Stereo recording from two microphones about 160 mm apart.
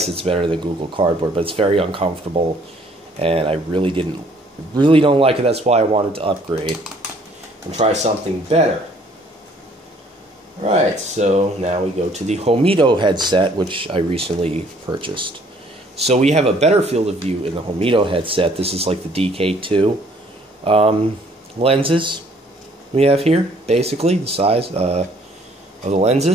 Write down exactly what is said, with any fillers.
It's better than Google Cardboard, but it's very uncomfortable, and I really didn't, really don't like it. That's why I wanted to upgrade and try something better. Alright, so now we go to the Homedo headset, which I recently purchased. So we have a better field of view in the Homedo headset. This is like the D K two um, lenses we have here, basically, the size uh, of the lenses.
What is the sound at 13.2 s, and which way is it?
Speech, 30° right (ahead or behind).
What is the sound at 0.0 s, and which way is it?
Speech, 35° right (ahead or behind).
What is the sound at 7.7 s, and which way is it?
Speech, 45° right (ahead or behind).